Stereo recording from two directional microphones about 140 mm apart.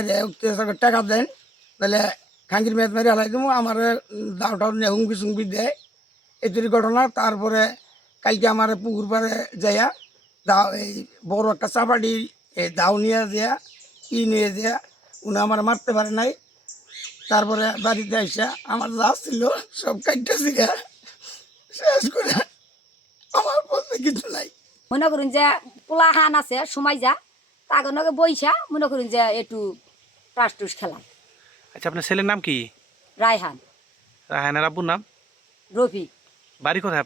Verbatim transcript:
সঙ্গে টাকা দেন তাহলে খাঙ্কির মেদ মেরে হালাই দেবো আমার দাওটাও নিয়ে হুমকি সুমকি দেয় এইটুরি ঘটনা। তারপরে কালকে আমার পুকুর পাড়ে যাইয়া দাও এই বড় একটা চাপাটি এই দাও নিয়ে দেয়া ই নিয়ে দেয়া উনি আমার মারতে পারে নাই। তারপরে বাড়িতে আসা আমার যা ছিল সব কাটটা শিখা শেষ করে আমার বলতে কিছু নাই। মনে করুন যে পোলা হান আছে সময় যা তাকে বইসা মনে করুন যে একটু টাস টুস খেলা। আচ্ছা আপনার ছেলের নাম কি? রায়হান। রায়হানের আব্বুর নাম? রফিক। বাড়ি কোথায়?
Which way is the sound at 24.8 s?
40° left (ahead or behind).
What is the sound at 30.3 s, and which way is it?
Speech, 40° left (ahead or behind).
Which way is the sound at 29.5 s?
15° left (ahead or behind).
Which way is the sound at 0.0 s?
10° left (ahead or behind).